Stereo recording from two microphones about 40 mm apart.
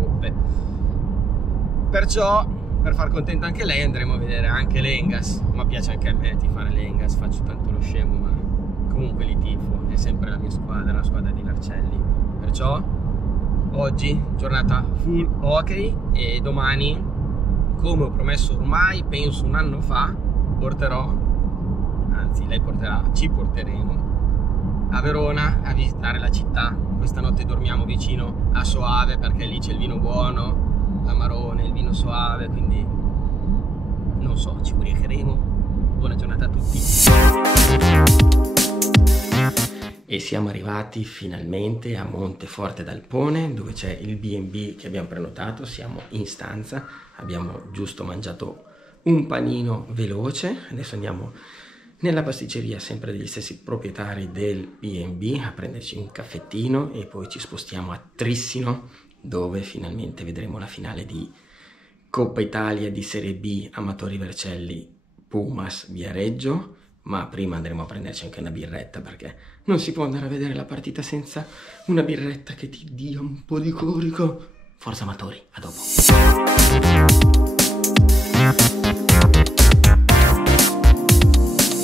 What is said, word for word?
Perciò, per far contenta anche lei, andremo a vedere anche l'Engas. Ma piace anche a me tifare l'Engas, faccio tanto lo scemo, ma comunque li tifo, è sempre la mia squadra, la squadra di Narcelli. Perciò oggi giornata full hockey e domani, come ho promesso ormai, penso un anno fa, porterò, anzi lei porterà, ci porteremo a Verona a visitare la città. Questa notte dormiamo vicino a Soave perché lì c'è il vino buono, l'Amarone, il vino Soave, quindi non so, ci ubriacheremo. Buona giornata a tutti. E siamo arrivati finalmente a Monteforte d'Alpone, dove c'è il B and B che abbiamo prenotato. Siamo in stanza, abbiamo giusto mangiato un panino veloce, adesso andiamo nella pasticceria, sempre degli stessi proprietari del B and B, a prenderci un caffettino e poi ci spostiamo a Trissino, dove finalmente vedremo la finale di Coppa Italia di Serie B Amatori Vercelli Pumas Viareggio. Ma prima andremo a prenderci anche una birretta, perché non si può andare a vedere la partita senza una birretta che ti dia un po' di corico. Forza Amatori, a dopo.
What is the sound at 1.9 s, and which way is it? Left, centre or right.
Speech, centre.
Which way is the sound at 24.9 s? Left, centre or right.
Centre.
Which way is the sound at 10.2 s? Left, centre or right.
Centre.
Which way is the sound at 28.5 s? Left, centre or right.
Centre.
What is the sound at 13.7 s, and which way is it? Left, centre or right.
Speech, centre.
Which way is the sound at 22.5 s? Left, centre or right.
Centre.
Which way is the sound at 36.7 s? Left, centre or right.
Centre.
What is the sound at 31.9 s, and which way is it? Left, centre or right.
Speech, right.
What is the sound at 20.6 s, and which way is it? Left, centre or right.
Speech, centre.